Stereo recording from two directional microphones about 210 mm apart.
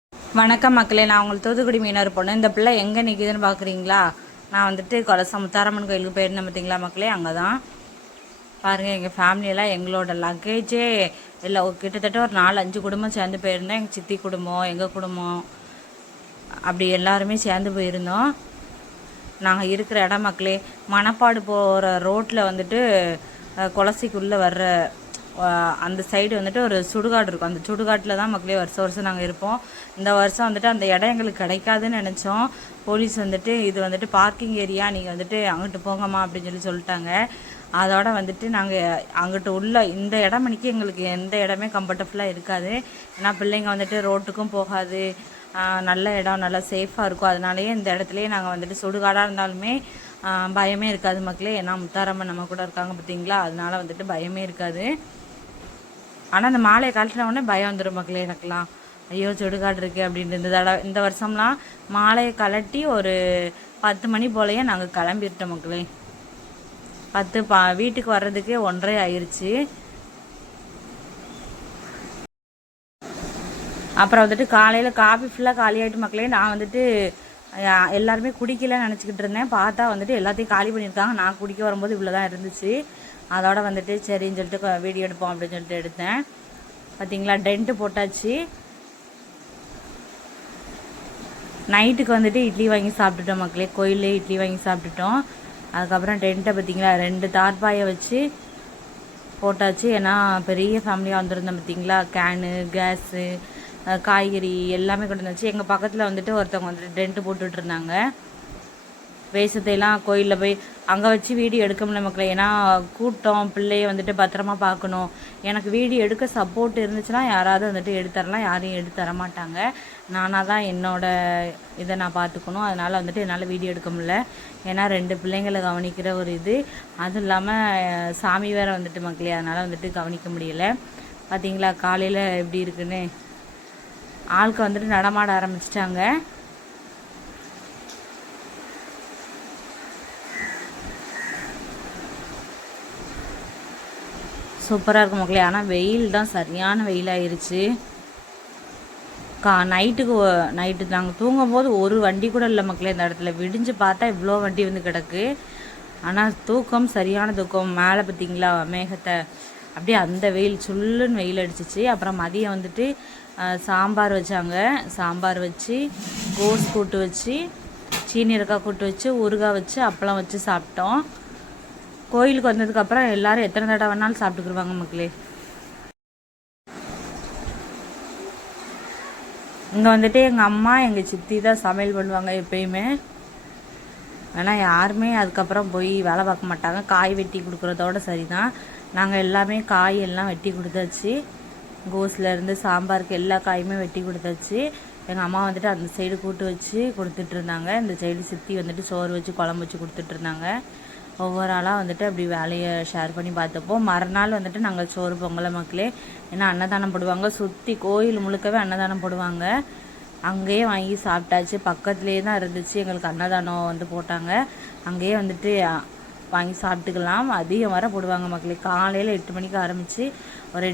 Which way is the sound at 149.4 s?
5° left (ahead or behind).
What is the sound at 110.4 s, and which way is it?
Speech, 5° left (ahead or behind).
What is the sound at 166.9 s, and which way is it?
Speech, centre (ahead or behind).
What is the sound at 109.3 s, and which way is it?
A woman's voice, 5° left (ahead or behind).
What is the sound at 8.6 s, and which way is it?
Speech, 5° left (ahead or behind).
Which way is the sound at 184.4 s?
10° left (ahead or behind).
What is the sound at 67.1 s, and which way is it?
Speech, 10° left (ahead or behind).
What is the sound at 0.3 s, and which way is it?
Speech, 20° left (ahead or behind).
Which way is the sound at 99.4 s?
10° left (ahead or behind).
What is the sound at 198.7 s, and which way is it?
Speech, 10° left (ahead or behind).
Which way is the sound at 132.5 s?
5° left (ahead or behind).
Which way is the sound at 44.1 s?
10° left (ahead or behind).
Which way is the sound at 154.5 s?
5° left (ahead or behind).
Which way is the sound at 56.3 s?
10° left (ahead or behind).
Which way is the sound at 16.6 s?
10° left (ahead or behind).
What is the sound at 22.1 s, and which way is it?
Speech, 10° left (ahead or behind).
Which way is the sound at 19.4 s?
10° left (ahead or behind).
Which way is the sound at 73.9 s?
5° left (ahead or behind).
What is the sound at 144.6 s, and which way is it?
Speech, 5° left (ahead or behind).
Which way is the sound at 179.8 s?
10° left (ahead or behind).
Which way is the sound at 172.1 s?
Centre (ahead or behind).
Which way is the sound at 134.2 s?
5° left (ahead or behind).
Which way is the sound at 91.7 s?
5° left (ahead or behind).